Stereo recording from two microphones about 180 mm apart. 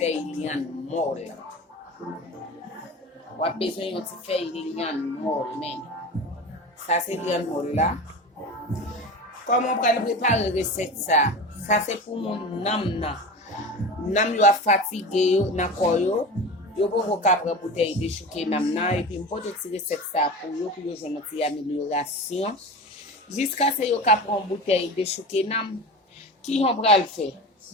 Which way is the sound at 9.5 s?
45° left (ahead or behind).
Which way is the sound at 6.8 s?
40° left (ahead or behind).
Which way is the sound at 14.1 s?
40° left (ahead or behind).